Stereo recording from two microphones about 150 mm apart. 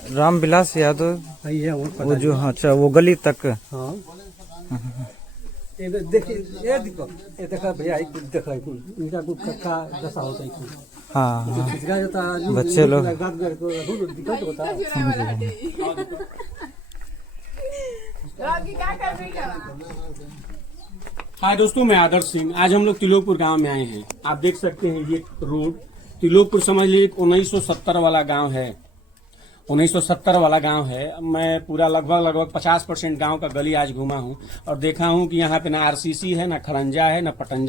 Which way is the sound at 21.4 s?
35° left (ahead or behind).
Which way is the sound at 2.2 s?
15° left (ahead or behind).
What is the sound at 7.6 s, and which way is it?
Speech, 10° right (ahead or behind).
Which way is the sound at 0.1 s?
20° left (ahead or behind).